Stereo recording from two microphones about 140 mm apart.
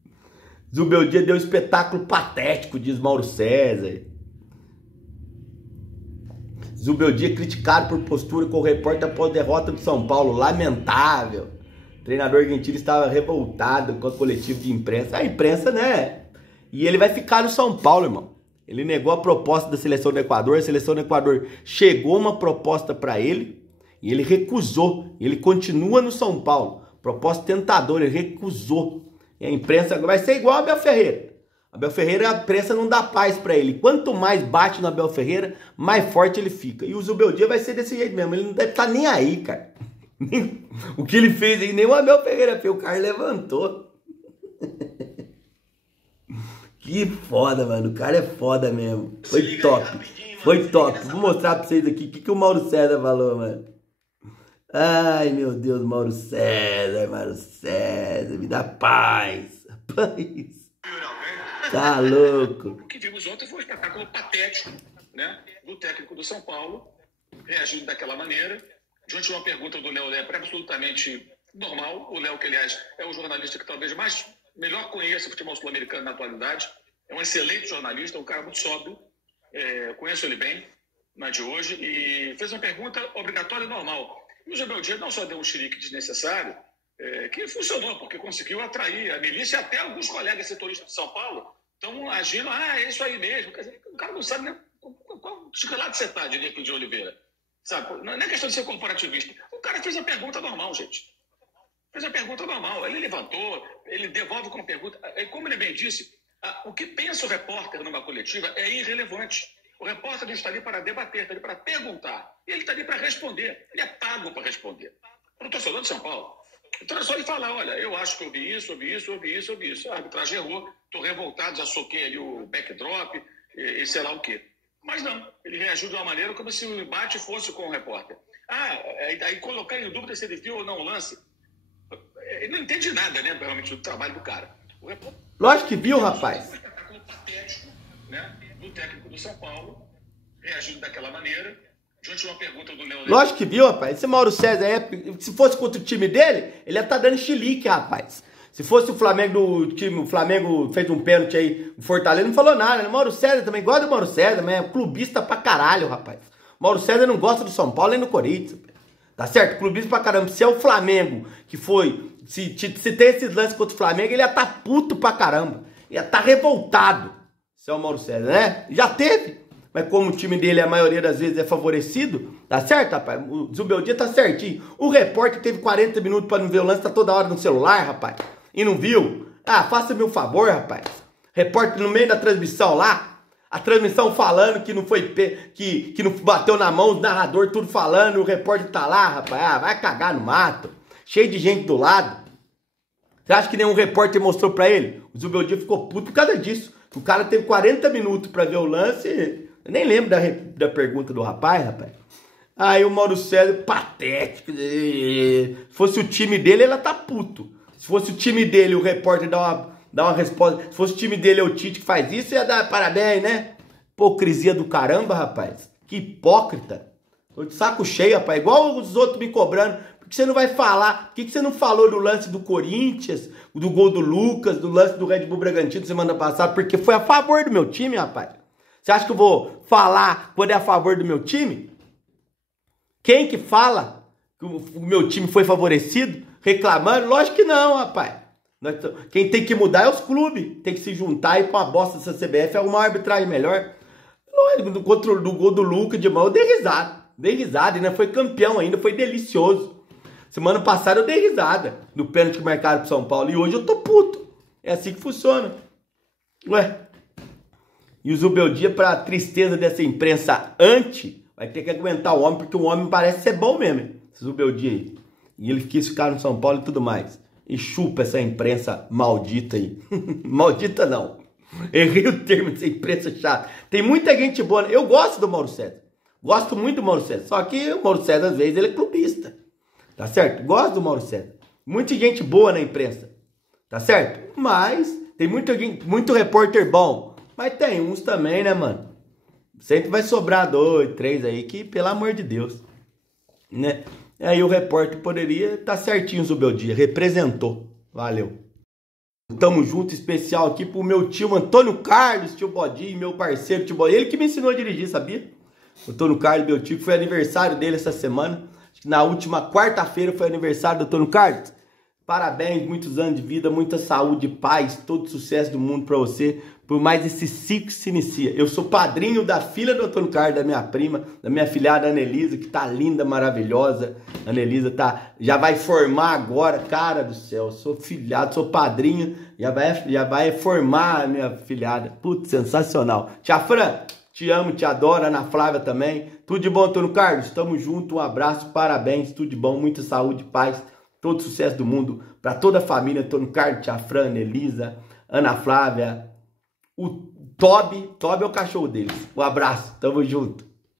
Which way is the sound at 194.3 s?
10° left (ahead or behind).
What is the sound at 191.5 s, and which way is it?
A man's voice, centre (ahead or behind).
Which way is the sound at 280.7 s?
25° left (ahead or behind).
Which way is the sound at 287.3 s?
20° left (ahead or behind).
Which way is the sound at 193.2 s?
15° left (ahead or behind).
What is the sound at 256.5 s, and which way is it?
Speech, 10° left (ahead or behind).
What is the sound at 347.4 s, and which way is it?
A man's voice, 10° left (ahead or behind).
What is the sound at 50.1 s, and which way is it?
Speech, 10° left (ahead or behind).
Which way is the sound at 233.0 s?
10° left (ahead or behind).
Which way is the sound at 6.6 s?
10° right (ahead or behind).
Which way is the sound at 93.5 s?
25° left (ahead or behind).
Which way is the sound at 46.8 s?
15° left (ahead or behind).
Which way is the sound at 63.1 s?
40° left (ahead or behind).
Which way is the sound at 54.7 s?
15° left (ahead or behind).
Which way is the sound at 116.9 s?
25° left (ahead or behind).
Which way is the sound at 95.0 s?
25° left (ahead or behind).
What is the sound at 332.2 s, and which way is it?
A man's voice, 15° left (ahead or behind).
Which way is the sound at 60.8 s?
5° right (ahead or behind).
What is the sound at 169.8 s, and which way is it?
A man's voice, 20° left (ahead or behind).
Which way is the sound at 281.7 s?
10° left (ahead or behind).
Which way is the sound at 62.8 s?
20° left (ahead or behind).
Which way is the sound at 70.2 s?
30° left (ahead or behind).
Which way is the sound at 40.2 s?
10° left (ahead or behind).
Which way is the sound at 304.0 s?
5° left (ahead or behind).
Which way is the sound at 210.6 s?
10° left (ahead or behind).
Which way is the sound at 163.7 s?
10° left (ahead or behind).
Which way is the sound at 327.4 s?
5° right (ahead or behind).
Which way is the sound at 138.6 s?
5° left (ahead or behind).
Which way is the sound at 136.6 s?
40° right (ahead or behind).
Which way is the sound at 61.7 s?
10° left (ahead or behind).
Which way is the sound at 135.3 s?
10° left (ahead or behind).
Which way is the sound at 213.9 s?
15° left (ahead or behind).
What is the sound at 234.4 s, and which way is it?
A man's voice, 10° left (ahead or behind).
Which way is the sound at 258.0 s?
15° left (ahead or behind).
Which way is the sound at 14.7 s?
Centre (ahead or behind).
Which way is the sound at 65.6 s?
25° left (ahead or behind).